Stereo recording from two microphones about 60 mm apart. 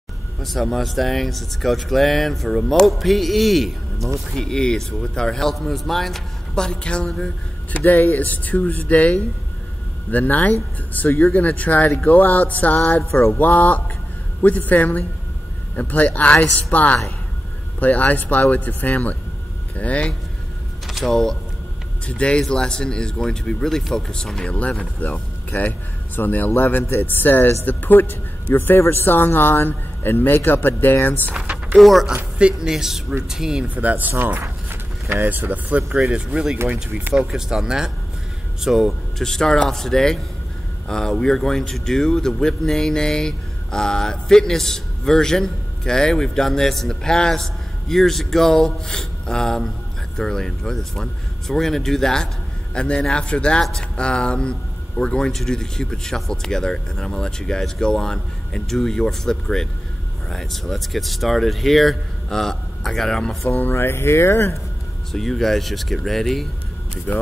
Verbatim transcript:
What's up, Mustangs? It's Coach Glenn for Remote P E. Remote P E. So with our Health Moves Minds body calendar, today is Tuesday the ninth. So you're going to try to go outside for a walk with your family and play I Spy. Play I Spy with your family. Okay? So today's lesson is going to be really focused on the eleventh though. Okay? So on the eleventh it says to put your favorite song on and make up a dance or a fitness routine for that song. Okay, so the Flipgrid is really going to be focused on that. So to start off today, uh, we are going to do the Whip Nae Nae uh, fitness version. Okay, we've done this in the past, years ago. Um, I thoroughly enjoy this one. So we're going to do that. And then after that, um, we're going to do the Cupid Shuffle together. And then I'm going to let you guys go on and do your Flipgrid. Alright, so let's get started here. Uh, I got it on my phone right here. So you guys just get ready to go.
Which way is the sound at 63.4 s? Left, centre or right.
Left.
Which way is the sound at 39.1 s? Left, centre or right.
Centre.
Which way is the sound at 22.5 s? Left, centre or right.
Centre.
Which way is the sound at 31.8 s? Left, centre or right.
Centre.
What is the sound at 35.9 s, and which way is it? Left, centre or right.
Speech, centre.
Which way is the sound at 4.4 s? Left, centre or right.
Centre.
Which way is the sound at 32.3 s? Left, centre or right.
Centre.